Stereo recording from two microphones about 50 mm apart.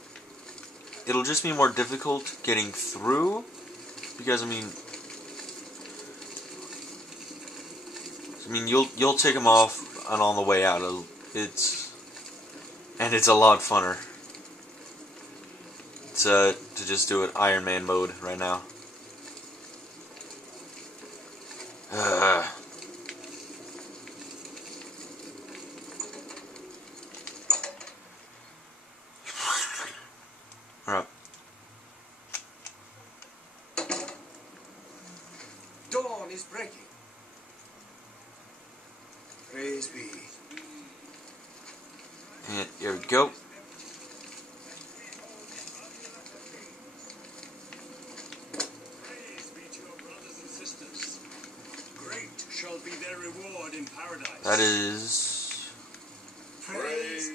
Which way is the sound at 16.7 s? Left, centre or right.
Left.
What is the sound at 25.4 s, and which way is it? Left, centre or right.
Bird, centre.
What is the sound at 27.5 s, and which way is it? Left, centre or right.
Typing, centre.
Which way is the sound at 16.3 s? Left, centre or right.
Left.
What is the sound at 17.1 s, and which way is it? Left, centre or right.
Speech, left.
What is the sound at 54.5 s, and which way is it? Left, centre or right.
Speech, left.